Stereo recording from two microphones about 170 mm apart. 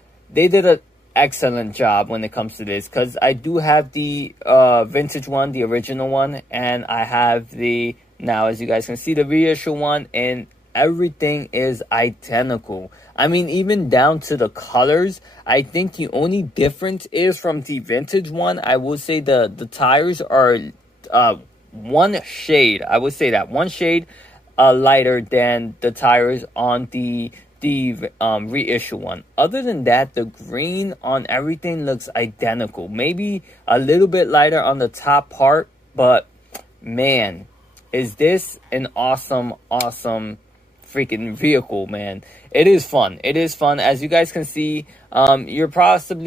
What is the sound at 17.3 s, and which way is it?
Speech, 20° left (ahead or behind).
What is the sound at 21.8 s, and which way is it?
Speech, centre (ahead or behind).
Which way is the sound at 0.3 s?
15° left (ahead or behind).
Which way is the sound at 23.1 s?
Centre (ahead or behind).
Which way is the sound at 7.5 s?
Centre (ahead or behind).